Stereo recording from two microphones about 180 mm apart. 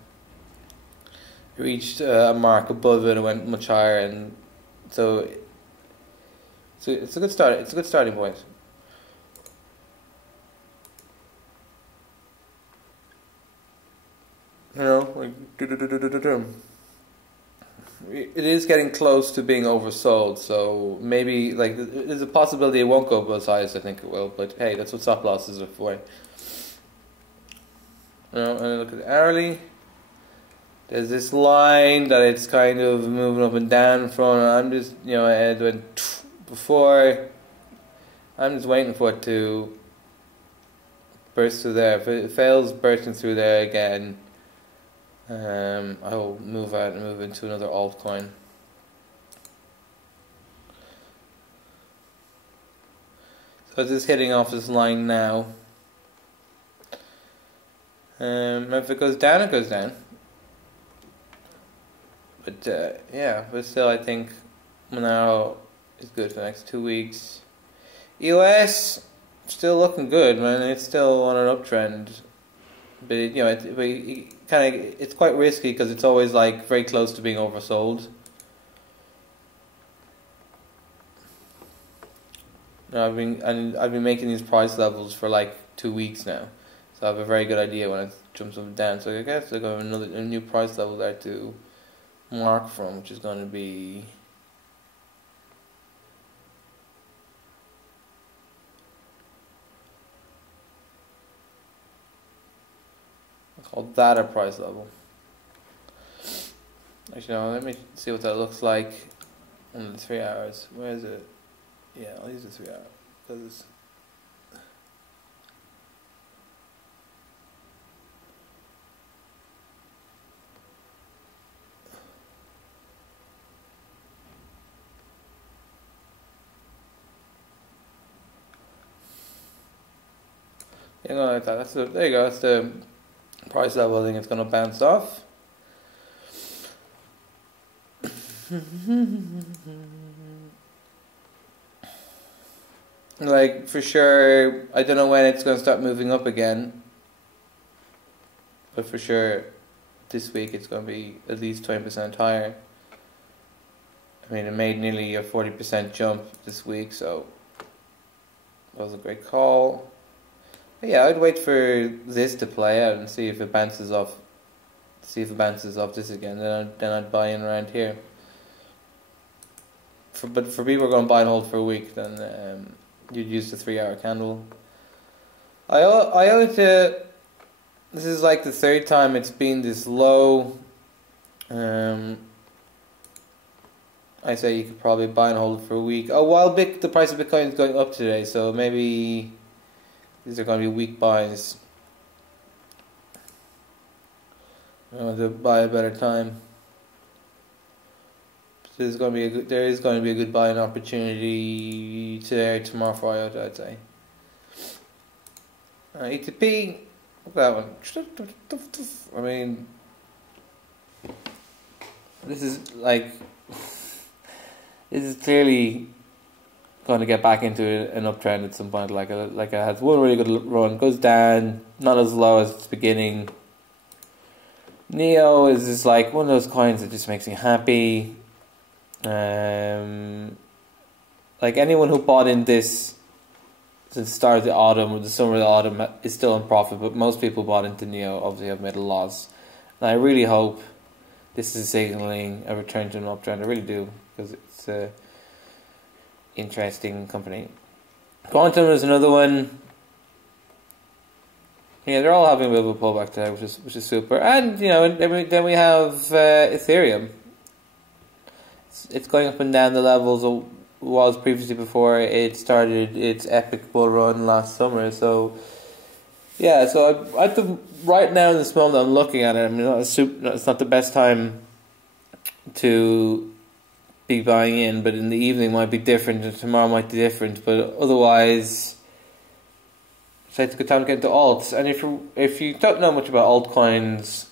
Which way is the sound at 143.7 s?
40° right (ahead or behind).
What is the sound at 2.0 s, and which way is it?
Speech, 45° right (ahead or behind).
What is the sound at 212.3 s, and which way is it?
Speech, 60° right (ahead or behind).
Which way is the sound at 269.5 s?
50° right (ahead or behind).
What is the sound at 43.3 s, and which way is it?
Speech, 40° right (ahead or behind).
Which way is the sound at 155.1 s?
40° right (ahead or behind).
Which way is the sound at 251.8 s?
15° right (ahead or behind).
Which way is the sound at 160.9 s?
40° right (ahead or behind).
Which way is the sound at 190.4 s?
40° right (ahead or behind).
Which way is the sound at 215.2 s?
45° right (ahead or behind).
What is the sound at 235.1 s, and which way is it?
Speech, 80° right.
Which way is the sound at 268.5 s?
20° right (ahead or behind).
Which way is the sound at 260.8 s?
15° right (ahead or behind).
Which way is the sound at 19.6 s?
45° right (ahead or behind).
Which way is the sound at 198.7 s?
40° right (ahead or behind).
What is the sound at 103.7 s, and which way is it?
Speech, 40° right (ahead or behind).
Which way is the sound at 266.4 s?
55° right (ahead or behind).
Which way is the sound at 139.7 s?
35° right (ahead or behind).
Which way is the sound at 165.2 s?
35° right (ahead or behind).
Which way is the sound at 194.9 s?
40° right (ahead or behind).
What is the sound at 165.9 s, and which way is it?
Speech, 35° right (ahead or behind).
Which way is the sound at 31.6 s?
90° right.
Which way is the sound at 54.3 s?
40° right (ahead or behind).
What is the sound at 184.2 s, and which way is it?
Speech, 40° right (ahead or behind).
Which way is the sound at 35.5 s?
40° right (ahead or behind).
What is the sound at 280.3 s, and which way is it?
Speech, 55° right (ahead or behind).